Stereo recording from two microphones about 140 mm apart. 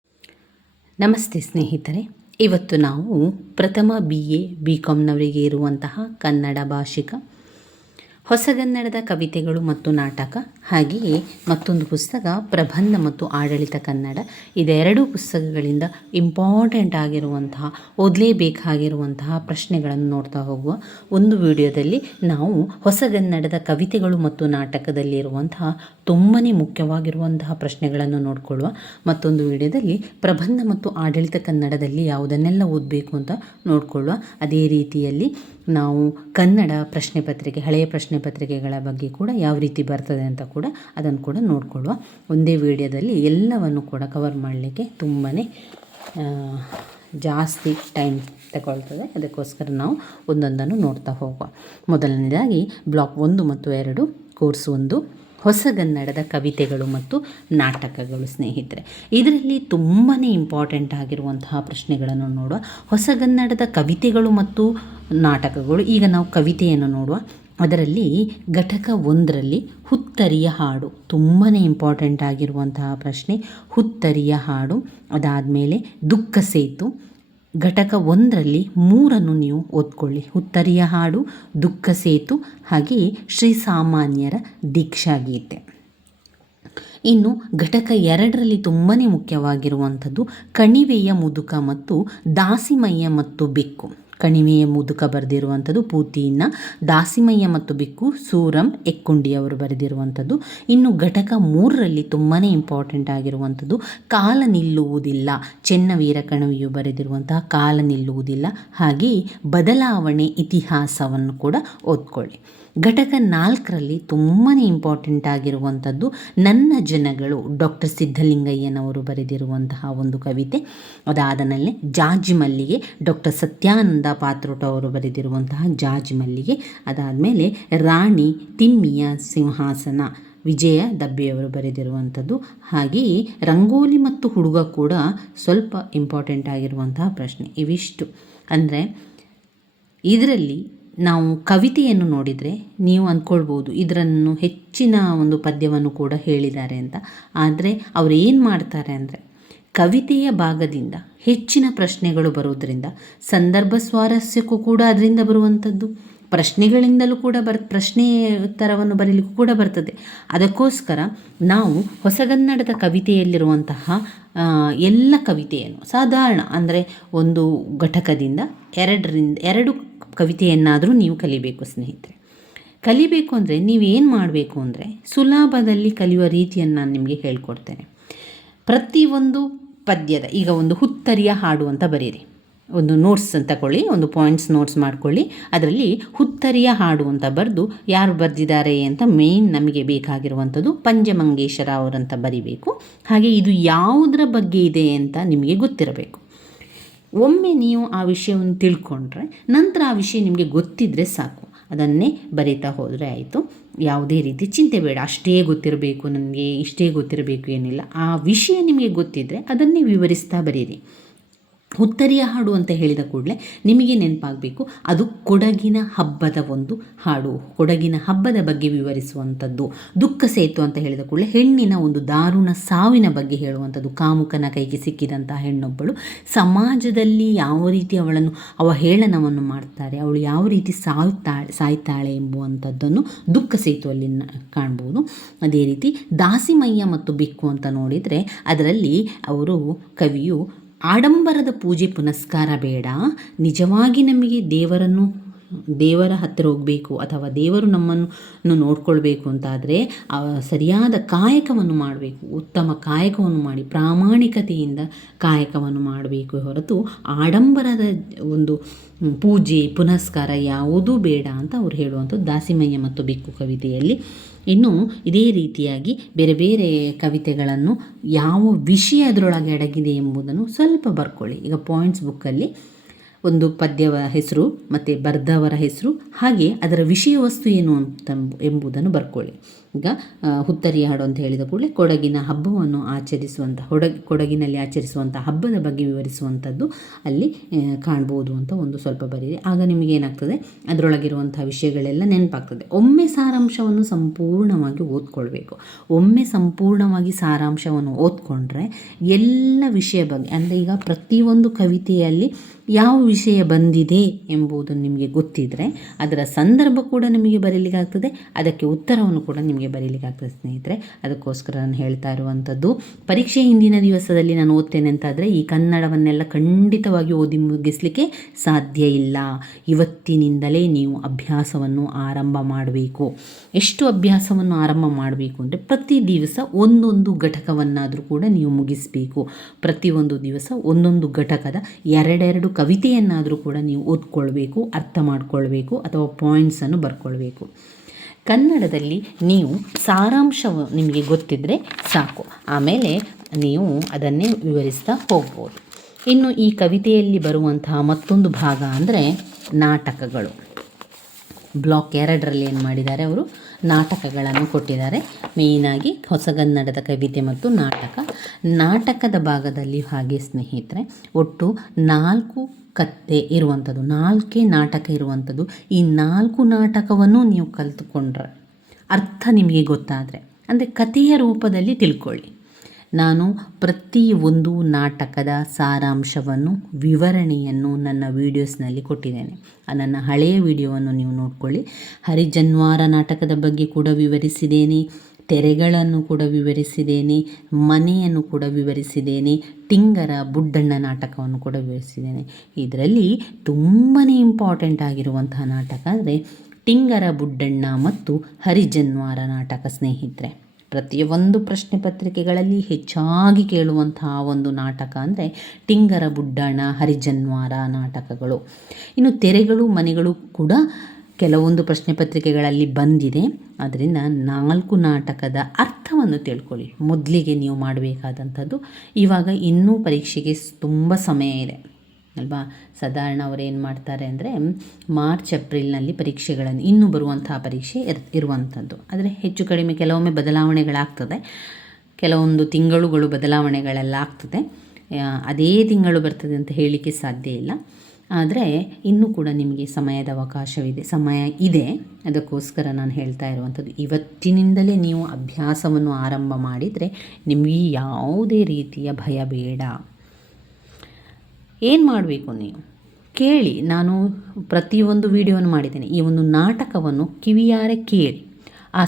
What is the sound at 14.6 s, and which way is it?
A woman's voice, 10° right (ahead or behind).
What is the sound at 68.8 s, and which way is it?
Speech, 30° right (ahead or behind).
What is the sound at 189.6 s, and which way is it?
A woman's voice, 20° right (ahead or behind).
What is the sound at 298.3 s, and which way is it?
Speech, 25° right (ahead or behind).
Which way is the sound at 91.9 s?
20° right (ahead or behind).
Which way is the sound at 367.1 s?
25° right (ahead or behind).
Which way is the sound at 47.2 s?
25° right (ahead or behind).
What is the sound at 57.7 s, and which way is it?
Speech, 25° right (ahead or behind).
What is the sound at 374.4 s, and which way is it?
A woman's voice, 15° right (ahead or behind).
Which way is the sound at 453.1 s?
15° right (ahead or behind).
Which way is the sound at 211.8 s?
20° right (ahead or behind).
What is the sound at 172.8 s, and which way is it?
Speech, 15° right (ahead or behind).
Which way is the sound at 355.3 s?
40° right (ahead or behind).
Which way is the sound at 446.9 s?
10° right (ahead or behind).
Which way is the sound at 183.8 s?
15° right (ahead or behind).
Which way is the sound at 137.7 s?
15° right (ahead or behind).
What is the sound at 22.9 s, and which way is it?
A woman's voice, 20° right (ahead or behind).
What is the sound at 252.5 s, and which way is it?
Speech, 20° right (ahead or behind).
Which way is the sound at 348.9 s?
35° right (ahead or behind).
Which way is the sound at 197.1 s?
15° right (ahead or behind).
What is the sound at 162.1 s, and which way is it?
Speech, 10° right (ahead or behind).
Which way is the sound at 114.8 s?
20° right (ahead or behind).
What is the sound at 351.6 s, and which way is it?
A woman's voice, 20° right (ahead or behind).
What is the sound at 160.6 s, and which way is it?
Speech, 20° right (ahead or behind).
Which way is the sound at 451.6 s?
10° right (ahead or behind).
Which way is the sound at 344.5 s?
10° right (ahead or behind).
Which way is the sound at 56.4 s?
10° right (ahead or behind).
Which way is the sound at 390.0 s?
25° right (ahead or behind).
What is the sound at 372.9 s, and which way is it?
Speech, 25° right (ahead or behind).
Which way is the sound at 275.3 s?
25° right (ahead or behind).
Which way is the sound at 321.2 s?
15° right (ahead or behind).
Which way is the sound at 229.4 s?
20° right (ahead or behind).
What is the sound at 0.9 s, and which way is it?
A woman's voice, 20° right (ahead or behind).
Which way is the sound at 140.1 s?
20° right (ahead or behind).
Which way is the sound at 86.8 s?
25° right (ahead or behind).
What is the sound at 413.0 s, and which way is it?
Speech, 25° right (ahead or behind).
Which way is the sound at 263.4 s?
35° right (ahead or behind).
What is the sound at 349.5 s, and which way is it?
A woman's voice, 20° right (ahead or behind).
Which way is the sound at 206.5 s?
15° right (ahead or behind).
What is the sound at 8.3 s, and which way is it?
A woman's voice, 15° right (ahead or behind).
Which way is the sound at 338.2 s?
20° right (ahead or behind).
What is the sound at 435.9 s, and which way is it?
A woman's voice, 15° right (ahead or behind).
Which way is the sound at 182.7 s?
15° right (ahead or behind).